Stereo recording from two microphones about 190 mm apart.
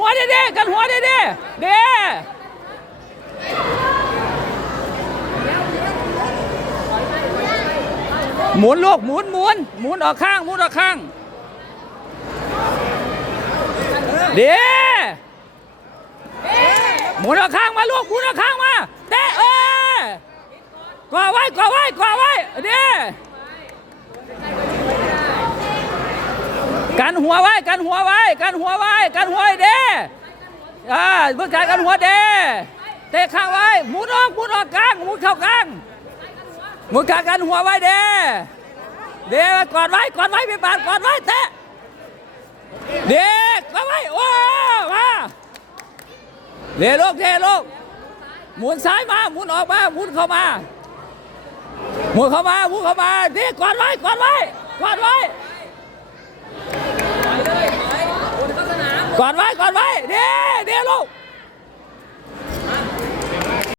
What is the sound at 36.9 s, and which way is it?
Speech, 15° left (ahead or behind).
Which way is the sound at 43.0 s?
25° left (ahead or behind).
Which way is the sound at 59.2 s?
25° left (ahead or behind).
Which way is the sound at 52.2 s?
20° left (ahead or behind).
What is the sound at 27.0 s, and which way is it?
Speech, 5° left (ahead or behind).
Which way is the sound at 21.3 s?
10° left (ahead or behind).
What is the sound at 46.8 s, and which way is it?
Speech, 20° left (ahead or behind).